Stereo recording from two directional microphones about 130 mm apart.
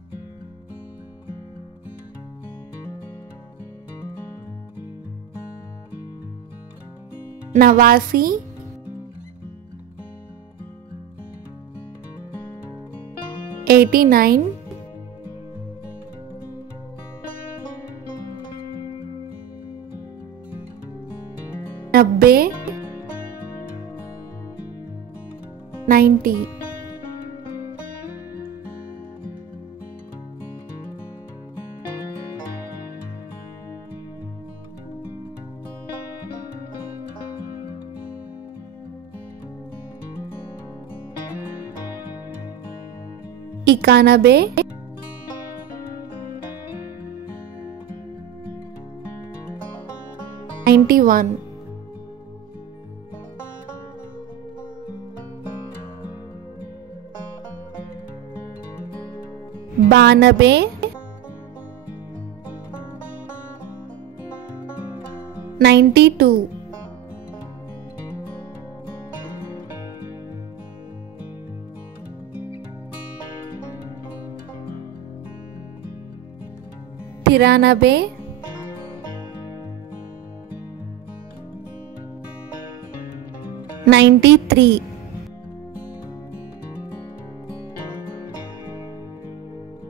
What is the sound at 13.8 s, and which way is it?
Speech, 90° right.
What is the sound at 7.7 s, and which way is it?
Speech, 90° right.